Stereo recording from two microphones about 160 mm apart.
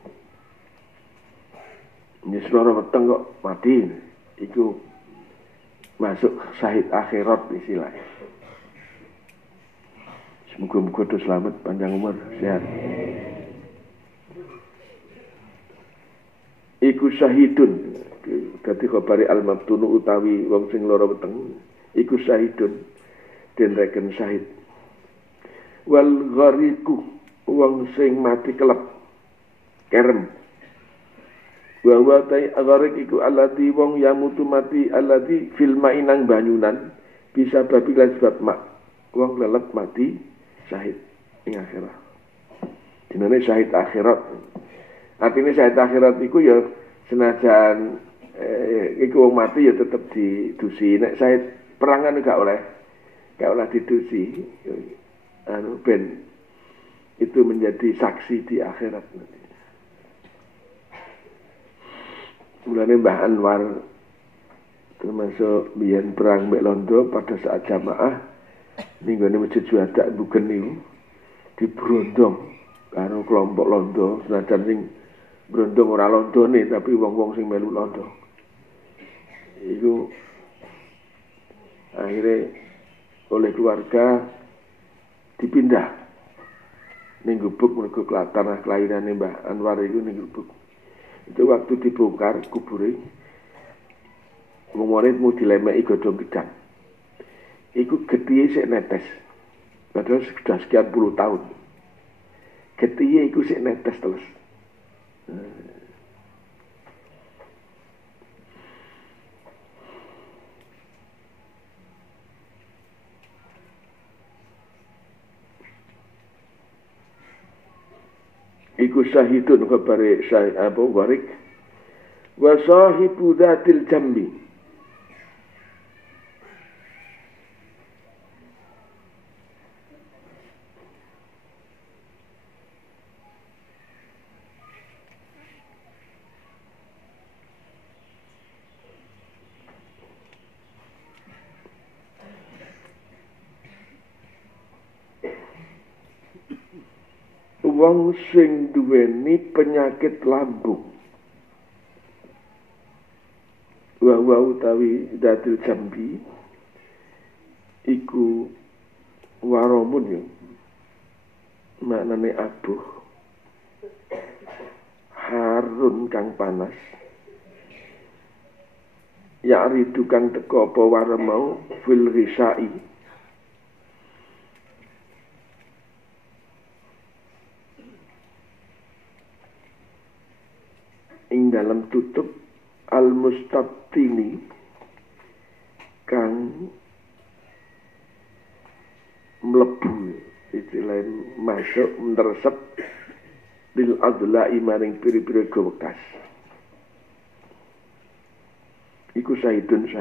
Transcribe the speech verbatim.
Nyusrara weteng kok mati. Iku masuk syahid akhirat istilahnya. Semoga-moga terus selamat, panjang umur, sehat. Iku syahidun. Dadi khabari al-mabtunu utawi wong sing lara weteng. Iku syahidun. Den reken syahid. Wal ghariku wong sing mati kelep. Kerem. Wa wa tai agharik iku alladhi wong yamutu mati alladhi fil mainang banyunan bisa babi lan sebab mak wong lelep mati syahid ing akhirat. Dinane syahid akhirat. Artine syahid akhirat iku ya senajan eh, iku wong mati ya tetep didusi. Nek syahid perangan gak oleh gak oleh didusi. Anu ben itu menjadi saksi di akhirat nanti. Mulane Mbah Anwar termasuk biyen perang mek Londo pada saat jamaah ning gone masjid Juanda buken niku dibrondong karo kelompok Londo, senajan sing brondong ora Londone tapi wong-wong sing melu Londo. Iku akhirnya oleh keluarga dipindah ning gubuk mergo tanah kelairane Mbah Anwar iku ning gubuk. Itu waktu dibongkar kubure wong muridmu dilemeki godhong gedang. Iku gethihe sik netes. Padahal sudah sekian puluh tahun. Gethihe iku sik netes terus. Iku syahidun khabari syahid Abu Warik wa sahibu dzatil jambi wong sing duweni penyakit lambung. Wa wa utawi datil jambi iku waromun yo. Maknane abuh. Harun kang panas. Ya ridu kang teko apa warem mau fil risai. Ing dalam tutup al-mustabtini kang mlebu istilah masuk meresep lil adla'i maring piri-piri bekas iku syahidun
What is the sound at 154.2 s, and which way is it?
A man's voice, 10° left (ahead or behind).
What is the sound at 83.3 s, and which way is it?
A man's voice, 10° left (ahead or behind).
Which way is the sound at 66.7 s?
10° left (ahead or behind).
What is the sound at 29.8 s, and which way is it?
A man's voice, 10° left (ahead or behind).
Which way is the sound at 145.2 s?
10° left (ahead or behind).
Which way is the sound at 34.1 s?
20° left (ahead or behind).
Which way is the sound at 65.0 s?
20° left (ahead or behind).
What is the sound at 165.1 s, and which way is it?
Speech, 10° left (ahead or behind).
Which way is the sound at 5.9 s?
15° left (ahead or behind).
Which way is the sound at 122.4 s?
5° left (ahead or behind).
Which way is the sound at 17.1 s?
5° left (ahead or behind).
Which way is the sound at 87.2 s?
10° left (ahead or behind).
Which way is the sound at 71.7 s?
20° left (ahead or behind).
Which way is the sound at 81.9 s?
15° left (ahead or behind).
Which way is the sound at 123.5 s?
5° left (ahead or behind).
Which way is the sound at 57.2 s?
15° left (ahead or behind).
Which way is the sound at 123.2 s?
20° left (ahead or behind).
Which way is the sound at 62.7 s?
10° left (ahead or behind).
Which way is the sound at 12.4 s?
10° left (ahead or behind).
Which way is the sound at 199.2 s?
10° left (ahead or behind).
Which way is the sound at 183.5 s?
15° left (ahead or behind).